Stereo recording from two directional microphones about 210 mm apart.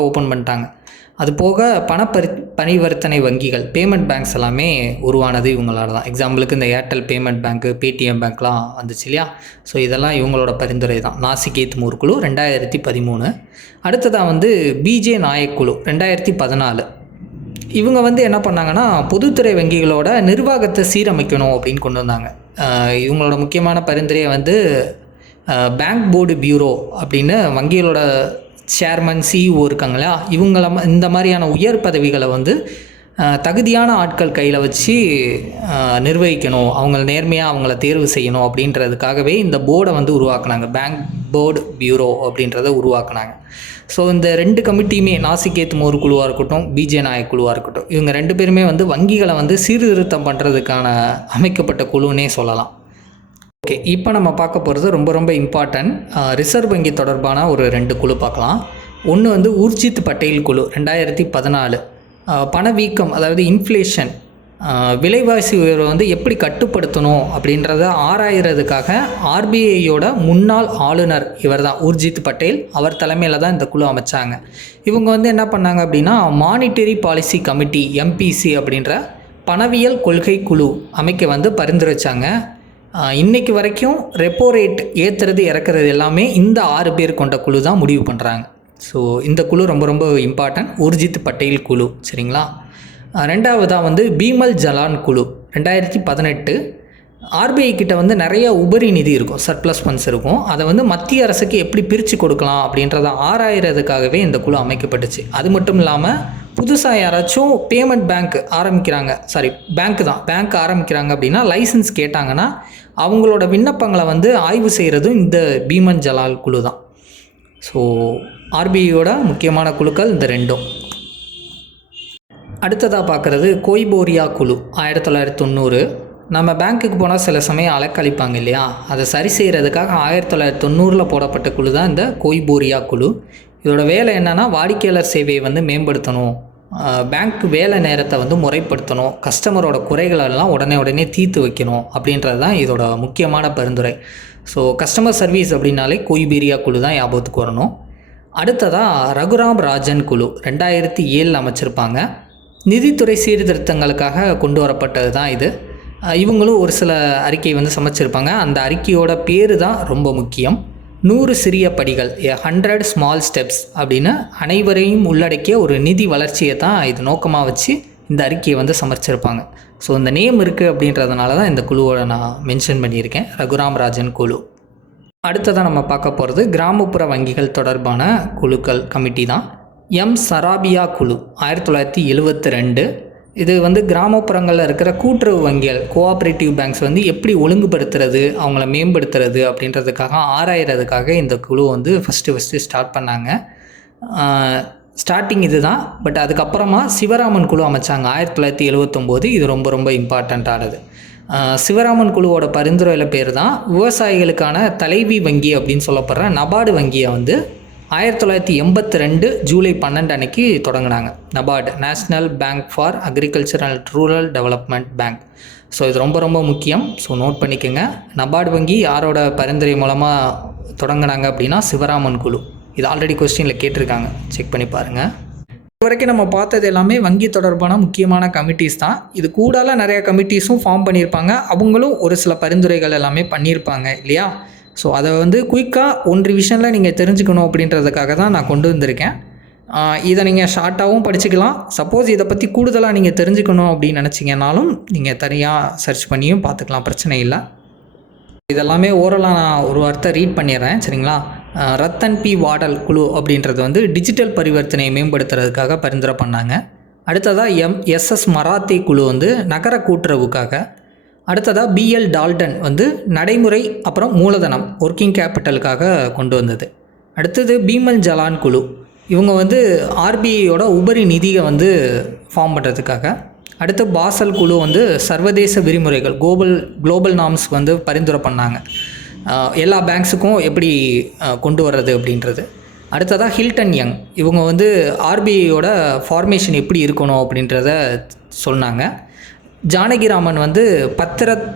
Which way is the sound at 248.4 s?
40° right (ahead or behind).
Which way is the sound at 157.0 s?
40° right (ahead or behind).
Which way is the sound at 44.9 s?
40° right (ahead or behind).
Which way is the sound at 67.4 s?
45° right (ahead or behind).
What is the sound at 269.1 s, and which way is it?
A man's voice, 45° right (ahead or behind).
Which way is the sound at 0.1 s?
40° right (ahead or behind).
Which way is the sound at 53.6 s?
40° right (ahead or behind).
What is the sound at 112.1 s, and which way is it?
Speech, 40° right (ahead or behind).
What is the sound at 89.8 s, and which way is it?
A woman's voice, 40° right (ahead or behind).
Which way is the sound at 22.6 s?
40° right (ahead or behind).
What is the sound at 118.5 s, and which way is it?
Speech, 40° right (ahead or behind).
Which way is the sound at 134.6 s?
40° right (ahead or behind).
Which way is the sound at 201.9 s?
40° right (ahead or behind).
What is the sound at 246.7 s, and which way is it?
A man's voice, 45° right (ahead or behind).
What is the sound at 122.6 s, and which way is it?
Speech, 40° right (ahead or behind).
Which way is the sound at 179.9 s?
40° right (ahead or behind).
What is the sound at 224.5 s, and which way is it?
Speech, 45° right (ahead or behind).